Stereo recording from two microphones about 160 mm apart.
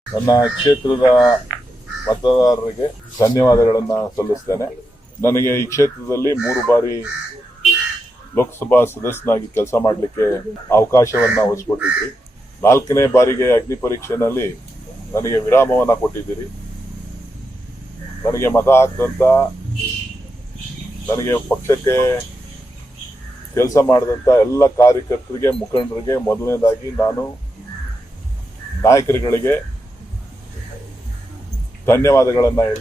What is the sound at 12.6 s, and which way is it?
Speech, 20° left (ahead or behind).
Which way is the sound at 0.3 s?
20° left (ahead or behind).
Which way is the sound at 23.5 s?
20° left (ahead or behind).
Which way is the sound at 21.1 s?
15° left (ahead or behind).